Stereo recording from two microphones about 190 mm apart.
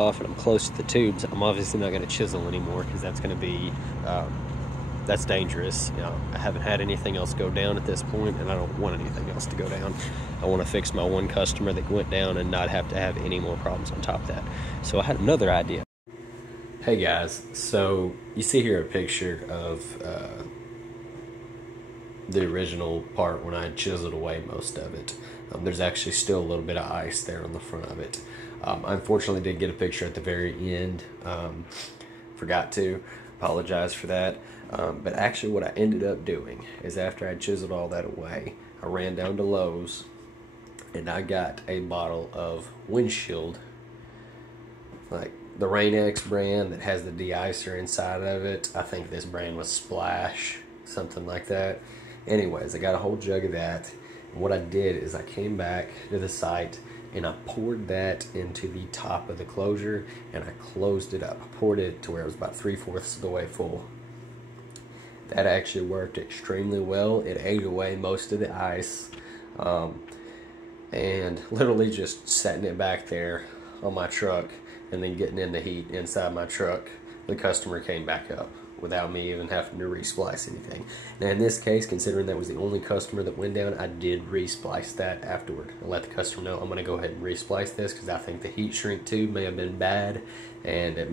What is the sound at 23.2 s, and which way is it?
Speech, 10° left (ahead or behind).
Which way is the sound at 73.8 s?
10° right (ahead or behind).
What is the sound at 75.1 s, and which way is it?
Speech, 60° right (ahead or behind).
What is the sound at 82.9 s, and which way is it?
Speech, 15° right (ahead or behind).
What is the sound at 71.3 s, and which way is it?
Speech, 30° right (ahead or behind).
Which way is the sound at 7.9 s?
15° right (ahead or behind).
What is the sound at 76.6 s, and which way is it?
Speech, 5° right (ahead or behind).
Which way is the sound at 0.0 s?
Centre (ahead or behind).